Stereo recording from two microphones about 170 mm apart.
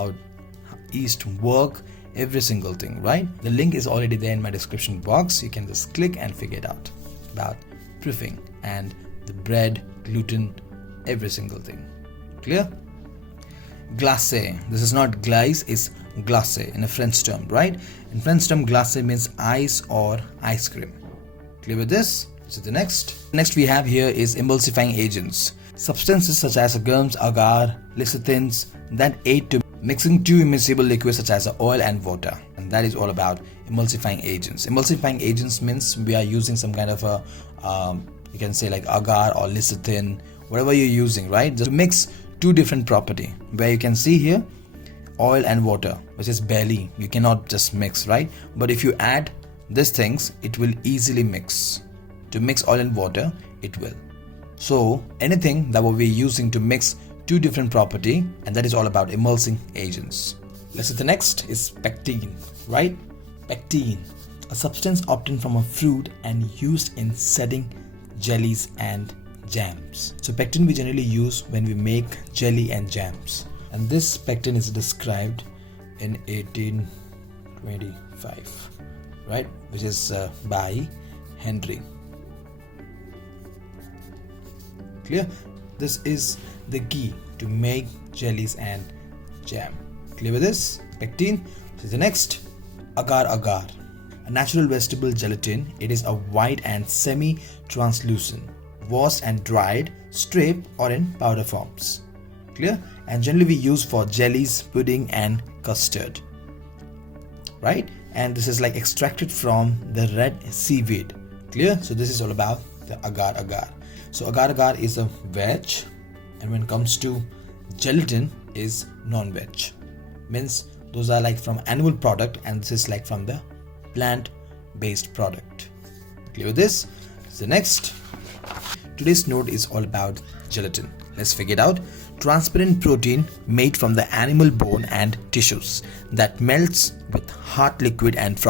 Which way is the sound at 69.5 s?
40° left (ahead or behind).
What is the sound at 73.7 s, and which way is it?
Speech, 35° left (ahead or behind).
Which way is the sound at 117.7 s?
45° left (ahead or behind).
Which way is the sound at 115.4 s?
35° left (ahead or behind).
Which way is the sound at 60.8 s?
40° left (ahead or behind).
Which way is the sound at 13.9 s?
60° left (ahead or behind).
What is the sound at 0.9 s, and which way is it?
Speech, 60° left (ahead or behind).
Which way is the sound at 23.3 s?
55° left (ahead or behind).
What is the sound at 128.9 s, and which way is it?
Speech, 55° left (ahead or behind).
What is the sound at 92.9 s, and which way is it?
Speech, 40° left (ahead or behind).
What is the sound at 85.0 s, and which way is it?
Speech, 45° left (ahead or behind).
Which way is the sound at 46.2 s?
55° left (ahead or behind).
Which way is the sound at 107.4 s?
50° left (ahead or behind).